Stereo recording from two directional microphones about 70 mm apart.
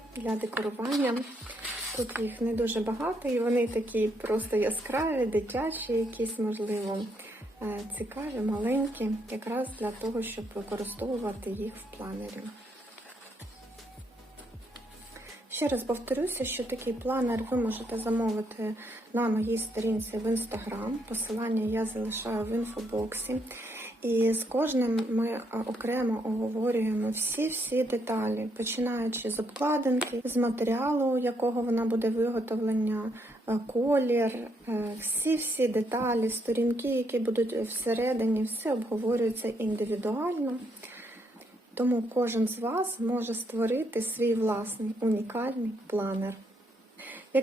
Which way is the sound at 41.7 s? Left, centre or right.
Right.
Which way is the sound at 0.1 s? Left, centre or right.
Right.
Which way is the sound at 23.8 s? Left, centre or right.
Right.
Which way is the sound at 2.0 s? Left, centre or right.
Right.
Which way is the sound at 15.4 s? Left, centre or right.
Right.